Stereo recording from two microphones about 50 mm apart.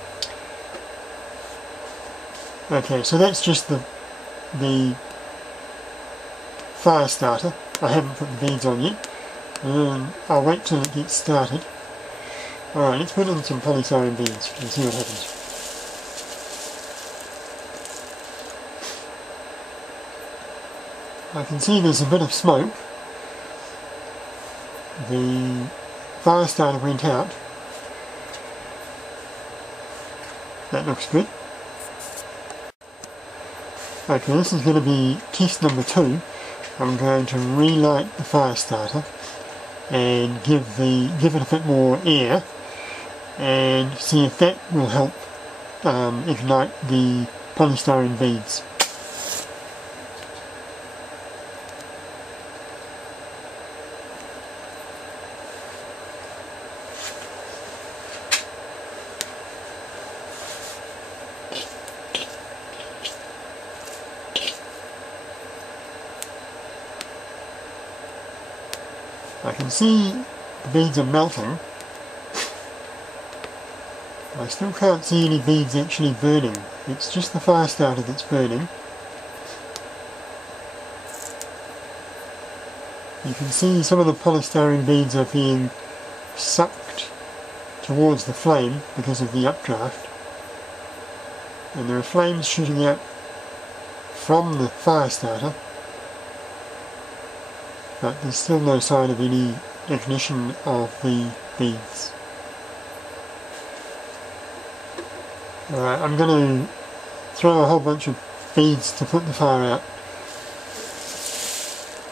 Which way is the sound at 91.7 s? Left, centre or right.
Centre.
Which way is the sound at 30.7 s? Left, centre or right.
Centre.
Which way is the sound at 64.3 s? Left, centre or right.
Centre.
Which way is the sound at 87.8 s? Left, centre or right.
Centre.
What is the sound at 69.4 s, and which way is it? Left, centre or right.
Speech, centre.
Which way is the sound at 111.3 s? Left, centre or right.
Centre.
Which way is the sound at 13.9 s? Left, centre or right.
Centre.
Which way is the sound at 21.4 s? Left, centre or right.
Centre.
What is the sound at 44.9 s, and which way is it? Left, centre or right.
Speech, centre.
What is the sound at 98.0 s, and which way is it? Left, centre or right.
Speech, centre.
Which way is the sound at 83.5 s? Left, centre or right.
Centre.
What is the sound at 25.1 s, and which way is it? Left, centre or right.
Speech, centre.